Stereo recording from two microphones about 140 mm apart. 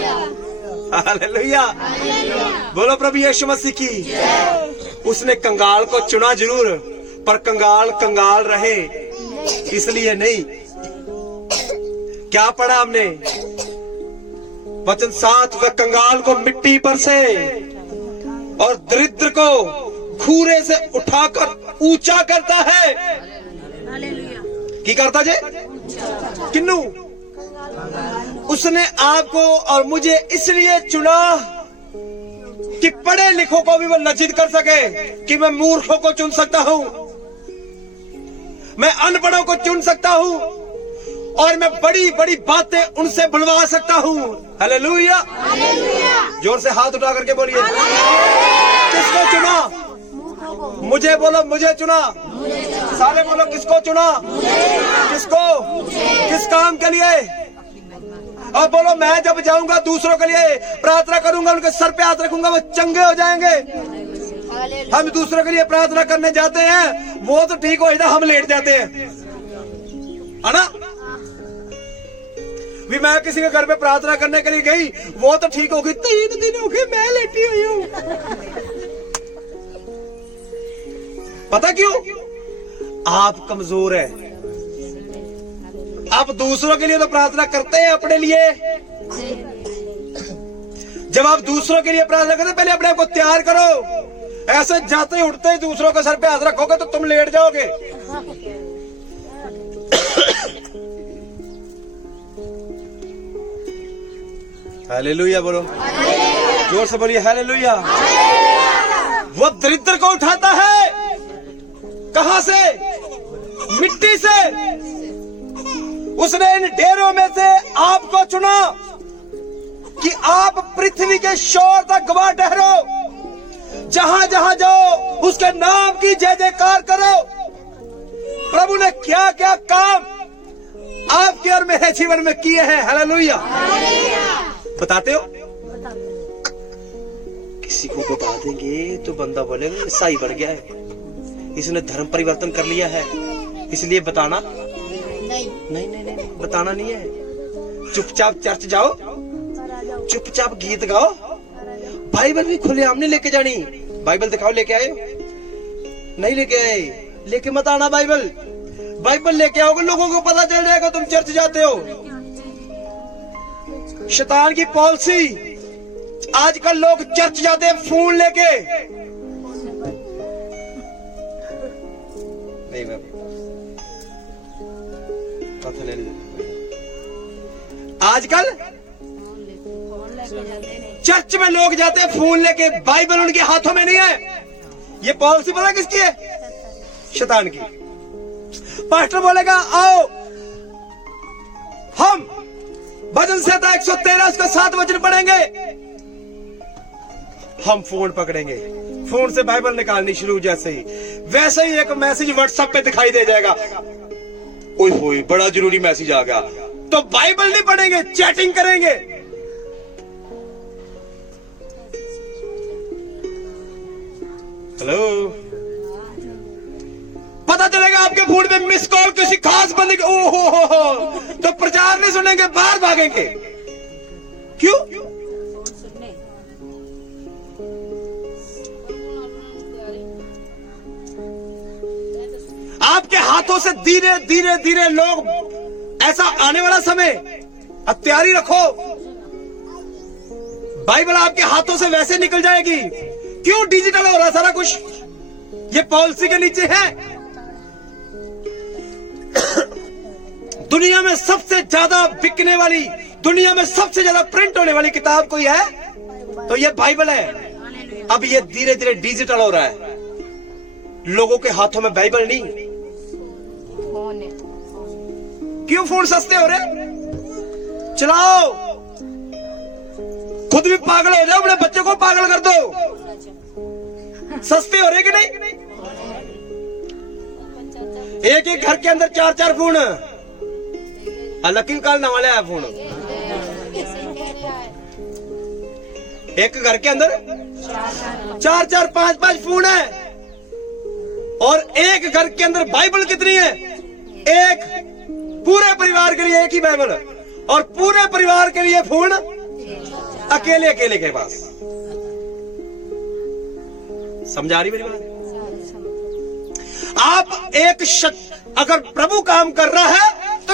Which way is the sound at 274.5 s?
45° right (ahead or behind).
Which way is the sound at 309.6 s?
45° right (ahead or behind).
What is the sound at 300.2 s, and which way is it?
A man's voice, 45° right (ahead or behind).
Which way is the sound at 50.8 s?
50° right (ahead or behind).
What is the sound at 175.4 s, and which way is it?
Music, 45° right (ahead or behind).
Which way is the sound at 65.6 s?
45° right (ahead or behind).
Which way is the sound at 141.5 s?
45° right (ahead or behind).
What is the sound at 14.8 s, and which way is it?
A man's voice, 45° right (ahead or behind).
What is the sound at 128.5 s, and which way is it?
Speech, 50° right (ahead or behind).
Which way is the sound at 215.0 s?
45° right (ahead or behind).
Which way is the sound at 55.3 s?
45° right (ahead or behind).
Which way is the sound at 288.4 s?
45° right (ahead or behind).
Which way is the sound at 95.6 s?
50° right (ahead or behind).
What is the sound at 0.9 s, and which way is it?
A man's voice, 45° right (ahead or behind).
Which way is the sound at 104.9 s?
50° right (ahead or behind).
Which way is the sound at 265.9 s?
45° right (ahead or behind).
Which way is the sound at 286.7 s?
50° right (ahead or behind).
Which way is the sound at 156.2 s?
45° right (ahead or behind).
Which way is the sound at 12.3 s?
45° right (ahead or behind).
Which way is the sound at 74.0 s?
45° right (ahead or behind).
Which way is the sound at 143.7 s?
45° right (ahead or behind).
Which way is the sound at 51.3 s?
45° right (ahead or behind).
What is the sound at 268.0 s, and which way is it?
Speech, 45° right (ahead or behind).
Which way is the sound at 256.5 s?
45° right (ahead or behind).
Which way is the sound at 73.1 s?
45° right (ahead or behind).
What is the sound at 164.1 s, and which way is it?
A man's voice, 45° right (ahead or behind).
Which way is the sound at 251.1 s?
45° right (ahead or behind).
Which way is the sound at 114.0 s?
50° right (ahead or behind).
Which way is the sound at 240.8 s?
45° right (ahead or behind).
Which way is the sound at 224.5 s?
50° right (ahead or behind).